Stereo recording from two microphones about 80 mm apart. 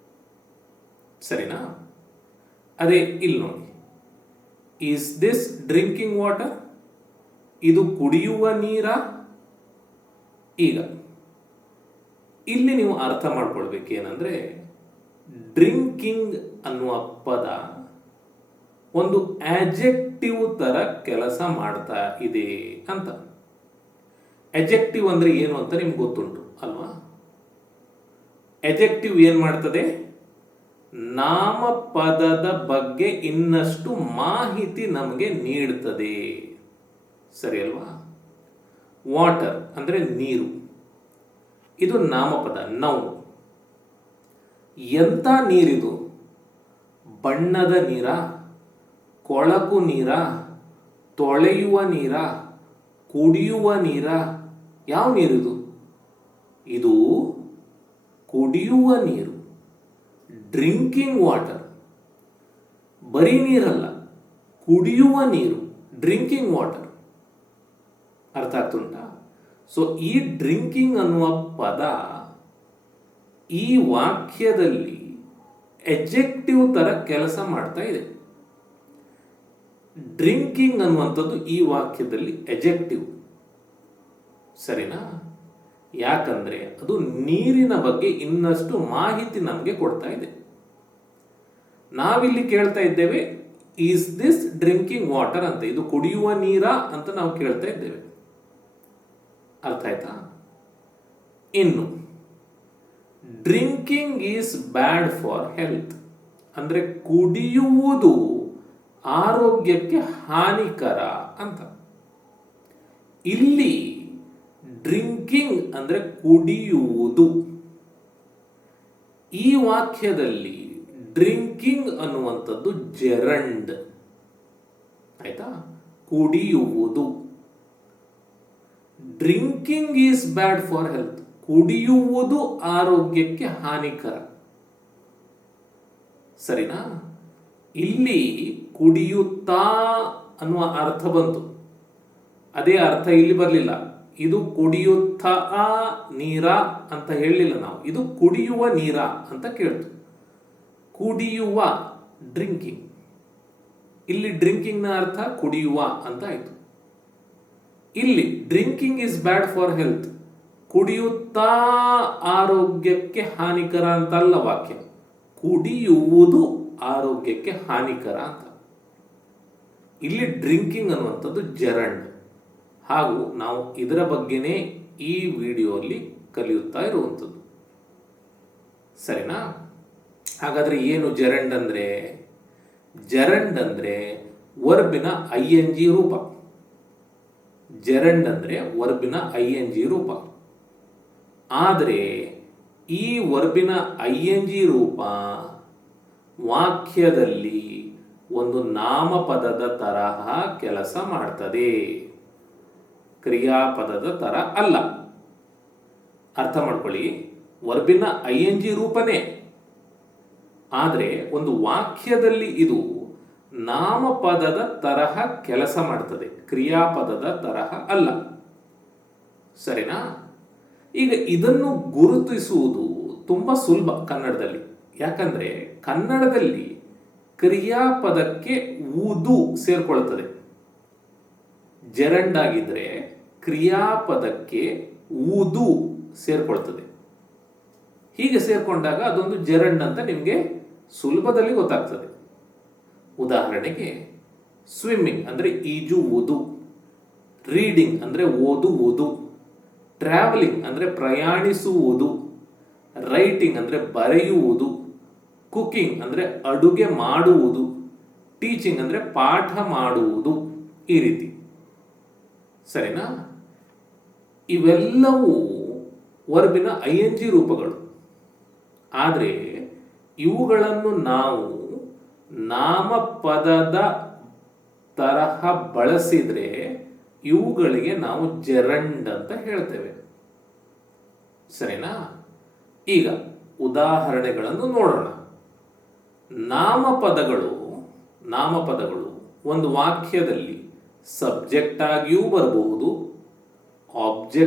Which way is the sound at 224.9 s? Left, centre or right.
Centre.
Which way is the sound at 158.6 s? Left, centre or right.
Centre.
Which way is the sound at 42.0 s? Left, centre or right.
Centre.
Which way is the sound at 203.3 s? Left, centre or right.
Centre.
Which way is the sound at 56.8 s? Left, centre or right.
Left.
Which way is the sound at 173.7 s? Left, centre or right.
Centre.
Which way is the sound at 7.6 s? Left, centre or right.
Centre.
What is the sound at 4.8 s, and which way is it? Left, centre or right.
Speech, centre.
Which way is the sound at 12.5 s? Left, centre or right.
Centre.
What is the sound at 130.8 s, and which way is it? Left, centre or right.
A man's voice, centre.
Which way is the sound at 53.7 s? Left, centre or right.
Centre.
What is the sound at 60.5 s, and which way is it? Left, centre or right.
Speech, centre.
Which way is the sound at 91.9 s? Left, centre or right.
Centre.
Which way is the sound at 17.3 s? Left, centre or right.
Centre.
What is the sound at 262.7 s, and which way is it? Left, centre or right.
Speech, centre.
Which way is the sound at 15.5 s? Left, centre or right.
Centre.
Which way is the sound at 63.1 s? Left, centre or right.
Centre.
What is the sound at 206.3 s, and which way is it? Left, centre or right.
Speech, centre.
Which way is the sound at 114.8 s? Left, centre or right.
Centre.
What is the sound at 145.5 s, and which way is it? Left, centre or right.
Speech, centre.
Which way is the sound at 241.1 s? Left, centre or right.
Centre.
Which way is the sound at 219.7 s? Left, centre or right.
Centre.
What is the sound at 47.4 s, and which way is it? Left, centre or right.
Speech, centre.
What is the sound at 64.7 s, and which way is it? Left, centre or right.
Speech, centre.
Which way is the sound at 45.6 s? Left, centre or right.
Centre.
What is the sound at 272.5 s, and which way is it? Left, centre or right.
Speech, centre.